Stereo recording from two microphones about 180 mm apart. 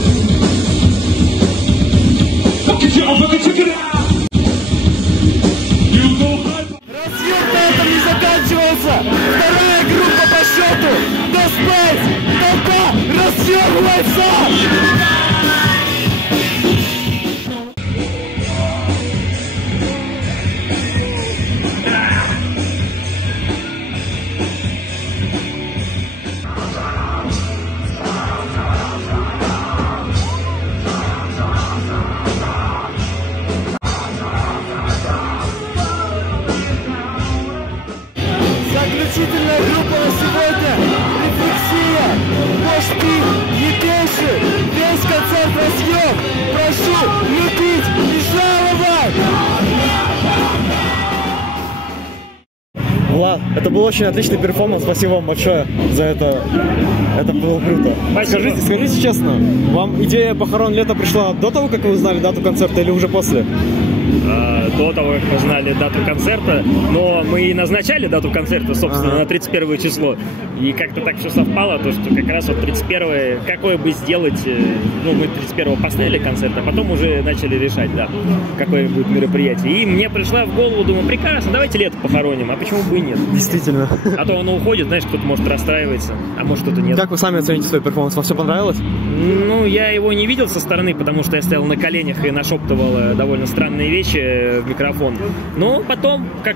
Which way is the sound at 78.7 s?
55° right (ahead or behind).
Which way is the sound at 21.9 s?
55° right (ahead or behind).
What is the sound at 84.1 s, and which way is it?
Speech, 65° right (ahead or behind).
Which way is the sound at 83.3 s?
15° right (ahead or behind).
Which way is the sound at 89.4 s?
70° right (ahead or behind).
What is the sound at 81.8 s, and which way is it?
Speech, 45° right (ahead or behind).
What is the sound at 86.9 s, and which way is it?
Speech, 25° right (ahead or behind).